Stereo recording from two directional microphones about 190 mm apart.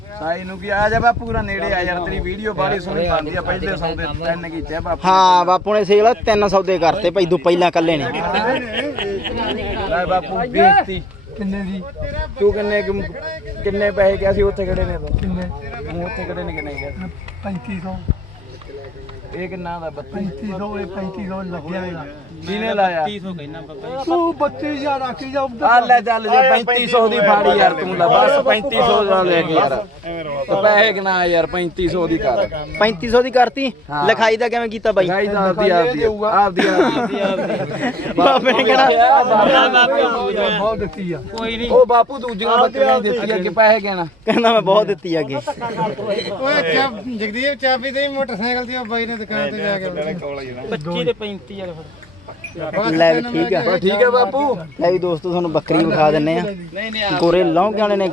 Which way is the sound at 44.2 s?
10° left (ahead or behind).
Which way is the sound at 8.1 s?
40° right (ahead or behind).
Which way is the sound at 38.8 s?
25° right (ahead or behind).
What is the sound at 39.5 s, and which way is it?
A man's voice, 35° right (ahead or behind).